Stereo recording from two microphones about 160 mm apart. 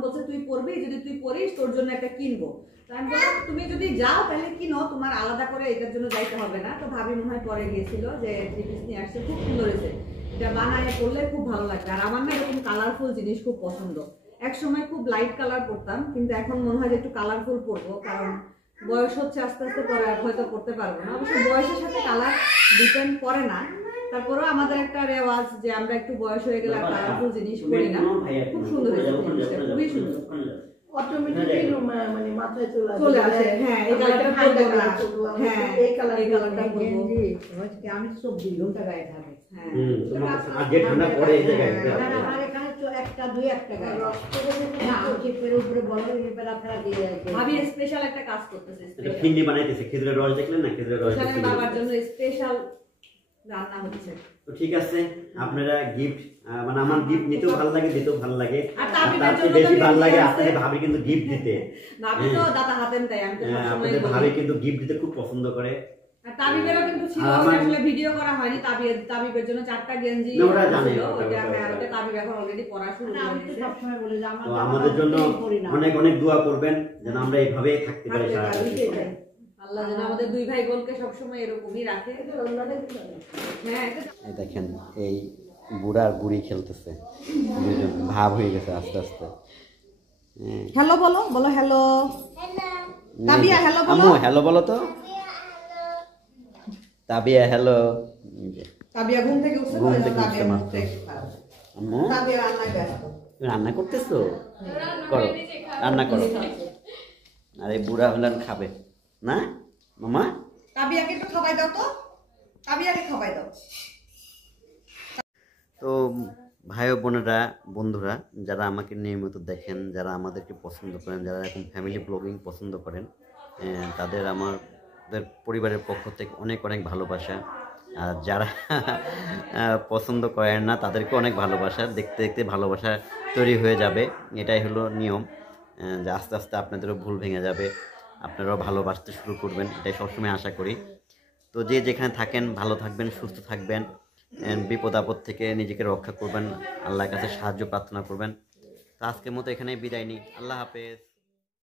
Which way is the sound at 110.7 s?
60° right (ahead or behind).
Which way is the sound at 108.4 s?
5° right (ahead or behind).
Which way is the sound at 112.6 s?
70° right (ahead or behind).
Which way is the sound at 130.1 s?
5° left (ahead or behind).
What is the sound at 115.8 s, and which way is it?
Speech, centre (ahead or behind).